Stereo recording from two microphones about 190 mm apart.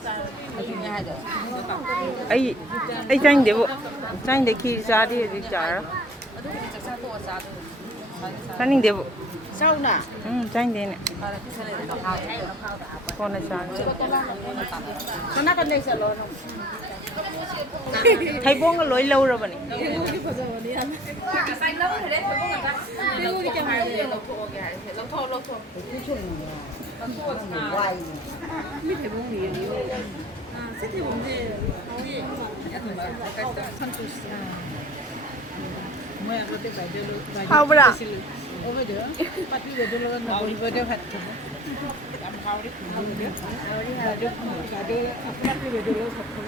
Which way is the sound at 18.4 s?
10° left (ahead or behind).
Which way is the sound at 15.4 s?
55° left (ahead or behind).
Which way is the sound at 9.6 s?
40° left (ahead or behind).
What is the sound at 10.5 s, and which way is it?
A woman's voice, centre (ahead or behind).